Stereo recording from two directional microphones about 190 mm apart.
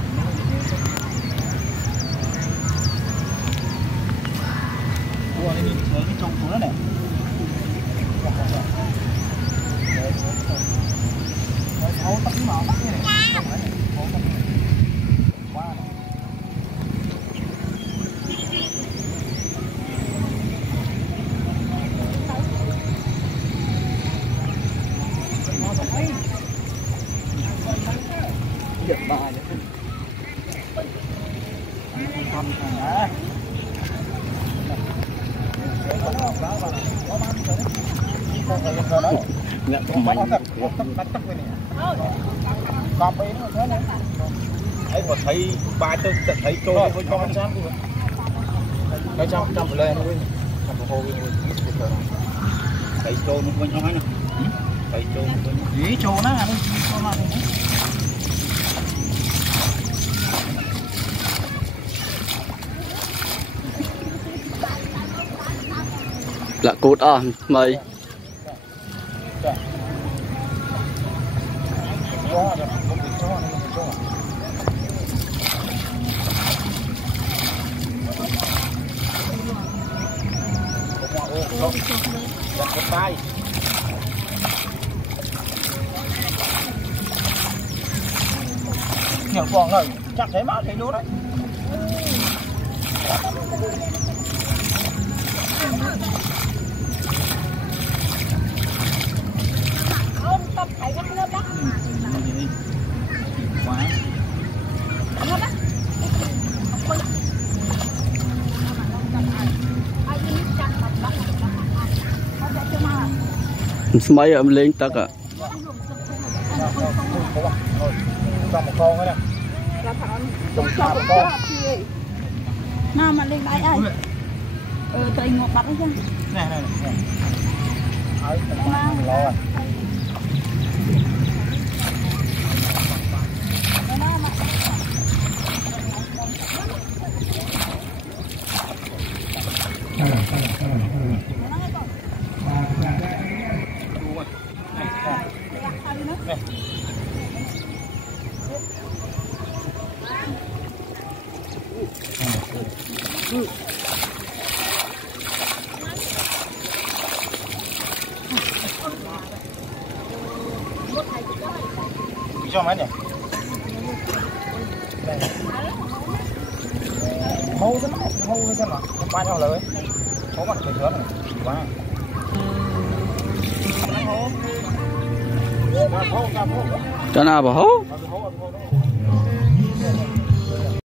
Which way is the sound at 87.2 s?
10° right (ahead or behind).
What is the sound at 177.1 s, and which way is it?
Speech, 5° left (ahead or behind).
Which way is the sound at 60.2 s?
5° right (ahead or behind).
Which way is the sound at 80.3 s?
70° right (ahead or behind).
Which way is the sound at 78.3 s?
5° right (ahead or behind).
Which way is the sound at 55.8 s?
Centre (ahead or behind).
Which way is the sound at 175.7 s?
25° right (ahead or behind).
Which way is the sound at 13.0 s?
25° right (ahead or behind).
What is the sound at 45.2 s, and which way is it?
Speech, 5° right (ahead or behind).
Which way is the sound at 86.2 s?
10° right (ahead or behind).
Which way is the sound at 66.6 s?
5° right (ahead or behind).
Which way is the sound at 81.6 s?
5° right (ahead or behind).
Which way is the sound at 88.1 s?
10° right (ahead or behind).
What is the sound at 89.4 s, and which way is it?
Speech, 5° right (ahead or behind).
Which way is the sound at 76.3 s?
5° right (ahead or behind).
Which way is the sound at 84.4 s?
5° right (ahead or behind).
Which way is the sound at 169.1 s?
Centre (ahead or behind).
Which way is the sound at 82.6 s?
10° right (ahead or behind).